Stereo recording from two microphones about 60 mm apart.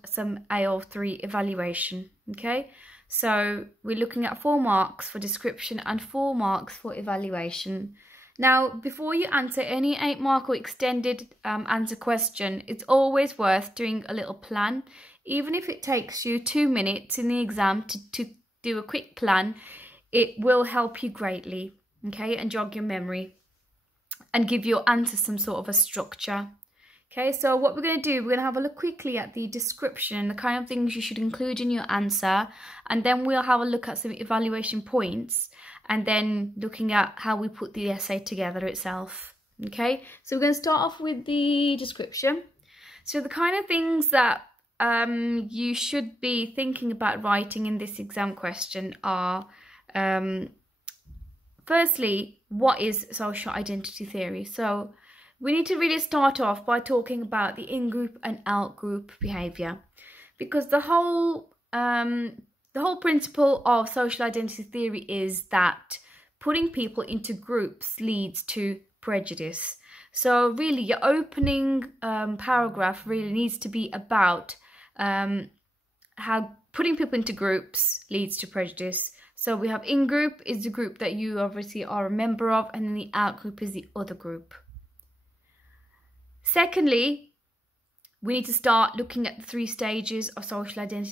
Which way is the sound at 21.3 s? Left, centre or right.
Centre.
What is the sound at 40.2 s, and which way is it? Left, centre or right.
Speech, left.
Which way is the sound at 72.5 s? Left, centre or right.
Centre.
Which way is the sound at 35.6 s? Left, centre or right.
Centre.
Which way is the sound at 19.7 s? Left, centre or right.
Right.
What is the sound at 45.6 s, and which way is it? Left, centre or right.
Speech, centre.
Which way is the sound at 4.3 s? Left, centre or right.
Right.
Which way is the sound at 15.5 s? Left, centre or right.
Right.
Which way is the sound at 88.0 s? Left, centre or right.
Right.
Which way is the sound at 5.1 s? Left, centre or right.
Centre.